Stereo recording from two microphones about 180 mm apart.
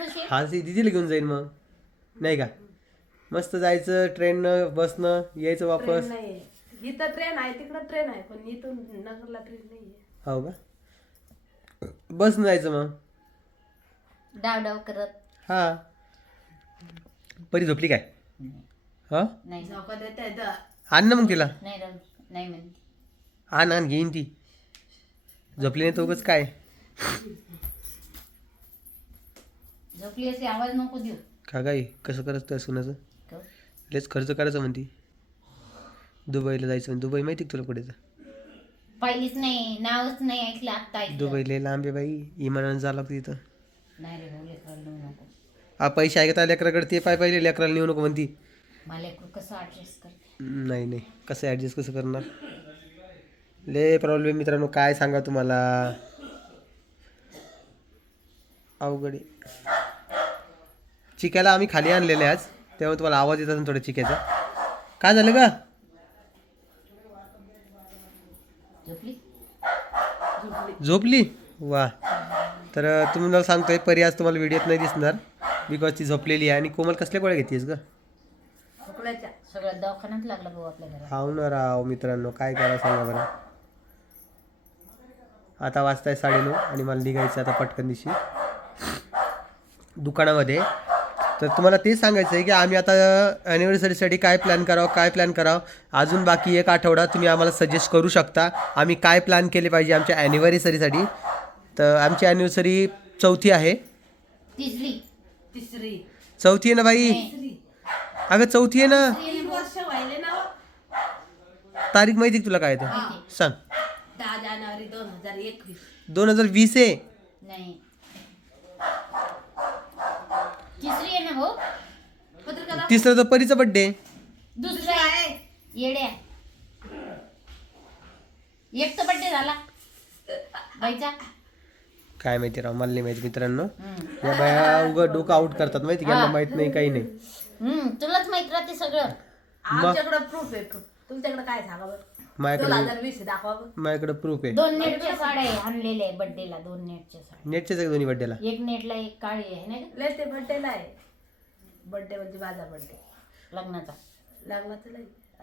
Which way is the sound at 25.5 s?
10° left (ahead or behind).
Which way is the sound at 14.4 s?
5° right (ahead or behind).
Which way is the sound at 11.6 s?
10° right (ahead or behind).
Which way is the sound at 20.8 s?
5° left (ahead or behind).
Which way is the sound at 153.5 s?
5° right (ahead or behind).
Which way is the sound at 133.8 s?
10° left (ahead or behind).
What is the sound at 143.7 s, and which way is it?
Speech, 5° right (ahead or behind).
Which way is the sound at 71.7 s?
15° left (ahead or behind).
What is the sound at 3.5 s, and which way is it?
Speech, 10° right (ahead or behind).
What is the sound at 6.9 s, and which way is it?
A man's voice, 10° left (ahead or behind).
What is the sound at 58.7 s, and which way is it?
Speech, 10° left (ahead or behind).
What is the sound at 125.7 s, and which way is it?
A child's voice, centre (ahead or behind).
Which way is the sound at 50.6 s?
Centre (ahead or behind).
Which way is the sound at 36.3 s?
5° left (ahead or behind).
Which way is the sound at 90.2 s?
5° right (ahead or behind).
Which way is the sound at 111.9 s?
5° left (ahead or behind).